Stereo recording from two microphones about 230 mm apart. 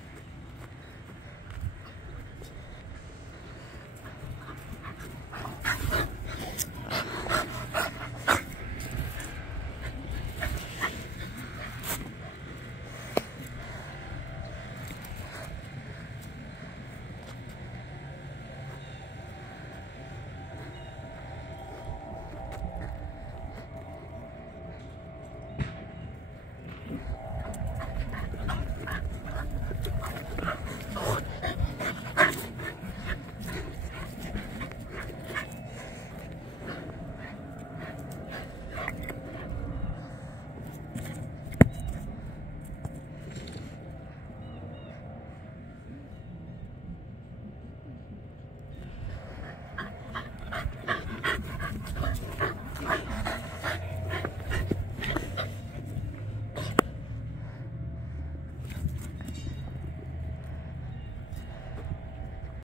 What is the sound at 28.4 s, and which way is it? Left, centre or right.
Dog, centre.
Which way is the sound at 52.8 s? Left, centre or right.
Centre.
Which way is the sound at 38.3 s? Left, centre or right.
Centre.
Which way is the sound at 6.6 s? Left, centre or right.
Left.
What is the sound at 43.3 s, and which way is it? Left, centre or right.
Biting, left.